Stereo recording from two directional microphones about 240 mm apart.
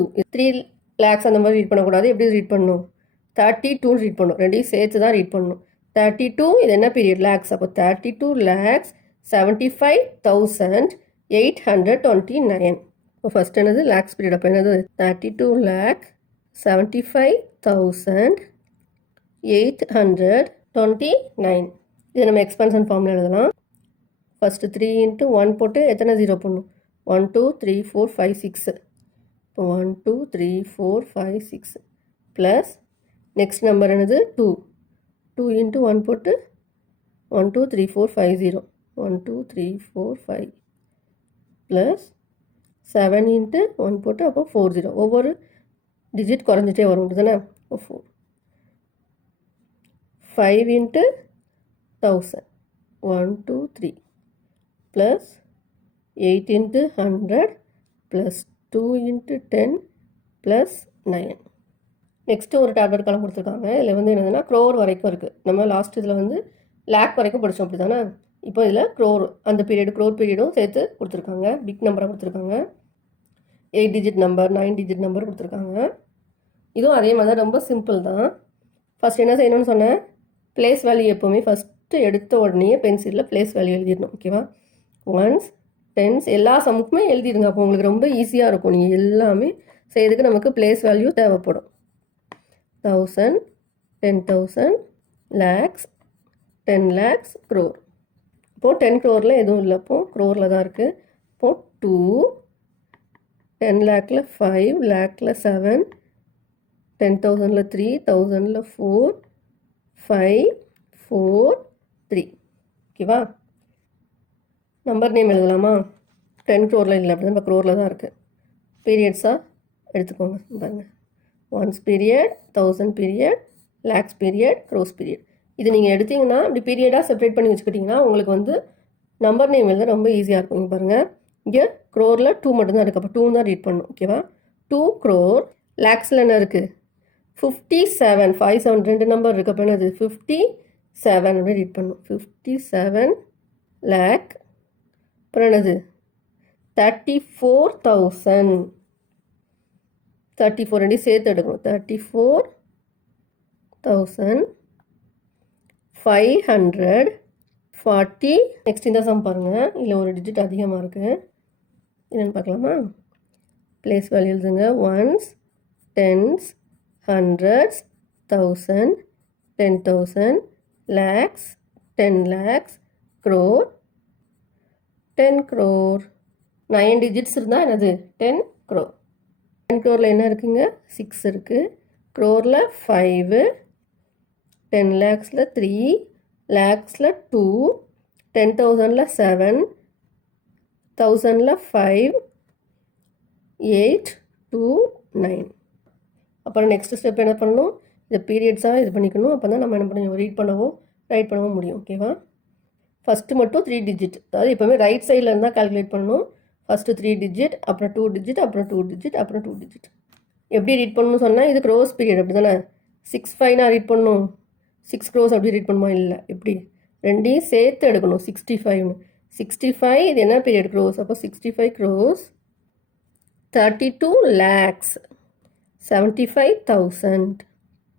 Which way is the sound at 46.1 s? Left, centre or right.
Left.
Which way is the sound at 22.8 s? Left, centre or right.
Left.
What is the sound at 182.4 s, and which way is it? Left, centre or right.
Speech, left.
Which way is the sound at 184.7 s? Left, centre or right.
Left.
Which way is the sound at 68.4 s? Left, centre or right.
Left.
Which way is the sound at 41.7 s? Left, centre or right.
Left.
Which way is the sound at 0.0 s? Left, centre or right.
Left.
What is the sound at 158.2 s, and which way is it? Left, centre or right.
A woman's voice, left.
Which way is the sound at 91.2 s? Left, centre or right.
Left.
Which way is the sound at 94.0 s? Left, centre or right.
Left.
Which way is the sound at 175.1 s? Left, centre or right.
Left.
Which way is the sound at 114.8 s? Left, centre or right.
Left.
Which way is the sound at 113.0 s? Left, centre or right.
Left.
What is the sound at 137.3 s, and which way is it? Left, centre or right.
A woman's voice, left.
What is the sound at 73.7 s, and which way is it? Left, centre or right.
A woman's voice, left.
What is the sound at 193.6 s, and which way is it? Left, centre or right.
A woman's voice, left.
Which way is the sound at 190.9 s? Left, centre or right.
Left.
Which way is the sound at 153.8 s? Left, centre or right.
Left.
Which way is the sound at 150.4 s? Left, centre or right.
Left.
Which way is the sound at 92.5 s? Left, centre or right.
Left.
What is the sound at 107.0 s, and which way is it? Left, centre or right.
Speech, left.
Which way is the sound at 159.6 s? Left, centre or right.
Left.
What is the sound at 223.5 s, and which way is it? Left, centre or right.
Speech, left.